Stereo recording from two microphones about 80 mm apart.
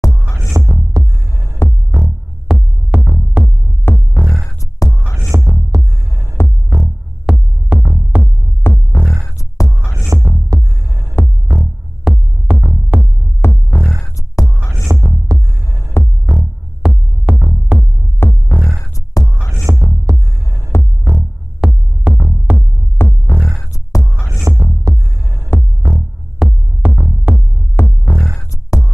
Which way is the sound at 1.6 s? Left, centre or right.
Left.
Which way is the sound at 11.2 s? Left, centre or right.
Left.